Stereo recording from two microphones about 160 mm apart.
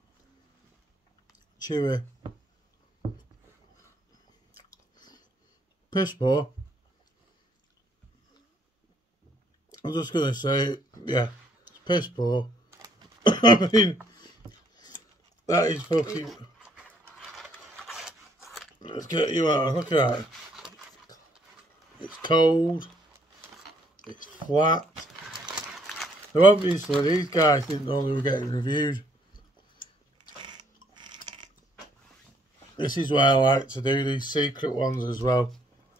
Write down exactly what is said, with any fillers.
Chewy. Piss poor. I'm just going to say, yeah, it's piss poor. I mean, that is fucking... Let's get you out. Look at that. It's cold. It's flat. So obviously these guys didn't know they were getting reviewed. This is why I like to do these secret ones as well.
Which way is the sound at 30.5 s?
30° right (ahead or behind).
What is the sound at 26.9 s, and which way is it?
Speech, 25° left (ahead or behind).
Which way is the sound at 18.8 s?
25° left (ahead or behind).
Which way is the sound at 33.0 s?
30° left (ahead or behind).